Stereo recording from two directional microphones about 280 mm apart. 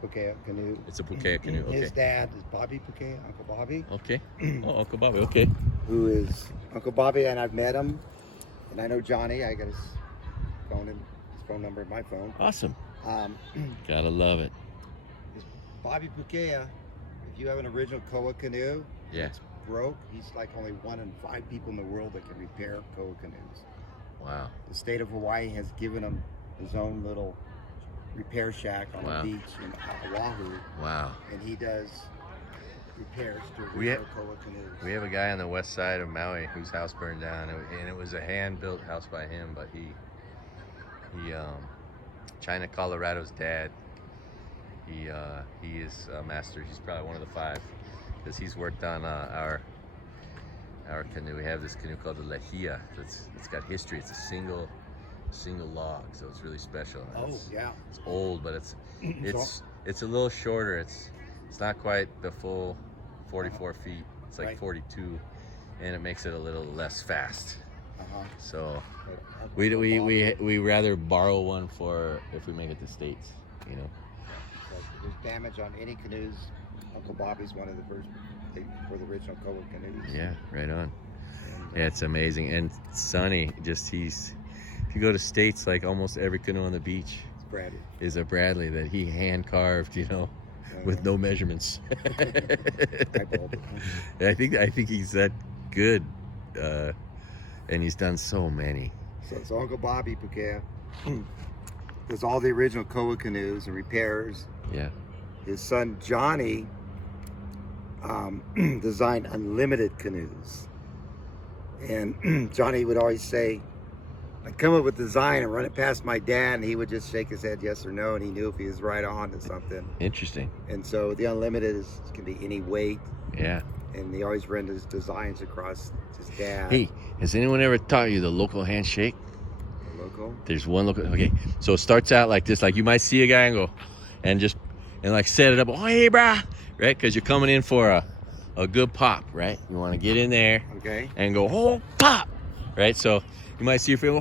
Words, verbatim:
Pukea canoe. It's a Pukea and, canoe. And his okay. dad is Bobby Pukea, Uncle Bobby. Okay. Oh, Uncle Bobby. Okay. Who is Uncle Bobby, and I've met him, and I know Johnny. I got his phone, his phone number in my phone. Awesome. Um, Gotta love it. Bobby Pukea. If you have an original Koa canoe, yeah, it's broke. He's like only one in five people in the world that can repair Koa canoes. Wow. The state of Hawaii has given him his own little repair shack on wow. the beach in Oahu. Wow. And he does repairs to we have, Koa canoes. We have a guy on the west side of Maui whose house burned down, and it was a hand-built house by him, but he, he, um, China Colorado's dad, he, uh, he is a master. He's probably one of the five, because he's worked on uh, our, our canoe. We have this canoe called the Lehia. It's, it's got history. It's a single, single log, so it's really special. Oh, it's, yeah. It's old, but it's it's it's a little shorter. It's it's not quite the full forty-four feet. It's like right. forty-two, and it makes it a little less fast. Uh-huh. So we we we we rather borrow one for if we make it to States, you know. So if there's damage on any canoes, Uncle Bobby's one of the first for the original Koa canoes. Yeah, right on. And, uh, yeah, it's amazing. And Sonny, just he's. If you go to States, like almost every canoe on the beach Bradley. is a Bradley that he hand carved, you know, oh, with yeah. no measurements. I think I think he's that good, uh, and he's done so many. So, so Uncle Bobby Pukea does all the original Koa canoes and repairs. Yeah. His son Johnny um, designed unlimited canoes, and Johnny would always say, I'd come up with design and run it past my dad, and he would just shake his head yes or no, and he knew if he was right on to something. Interesting. And so the unlimited is can be any weight. Yeah. And he always ran his designs across his dad. Hey, has anyone ever taught you the local handshake? The local? There's one local. Okay, so it starts out like this. Like you might see a guy and go, and just and like set it up. Oh, hey, brah, right? Because you're coming in for a a good pop, right? You want to get in there. Okay. And go, oh, pop, right? So you might see your friend.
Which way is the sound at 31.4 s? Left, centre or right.
Left.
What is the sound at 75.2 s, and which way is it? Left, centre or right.
Speech, left.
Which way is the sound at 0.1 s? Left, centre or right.
Left.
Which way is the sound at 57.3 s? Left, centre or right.
Left.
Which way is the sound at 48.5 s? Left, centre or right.
Centre.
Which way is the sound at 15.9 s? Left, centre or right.
Left.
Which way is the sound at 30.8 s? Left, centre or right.
Centre.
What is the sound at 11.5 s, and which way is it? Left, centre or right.
Speech, left.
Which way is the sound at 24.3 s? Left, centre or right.
Left.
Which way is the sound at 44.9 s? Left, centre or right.
Centre.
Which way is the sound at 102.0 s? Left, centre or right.
Centre.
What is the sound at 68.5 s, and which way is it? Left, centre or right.
Speech, centre.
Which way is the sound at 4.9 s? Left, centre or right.
Left.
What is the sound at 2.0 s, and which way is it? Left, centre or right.
Speech, left.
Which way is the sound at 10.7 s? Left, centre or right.
Left.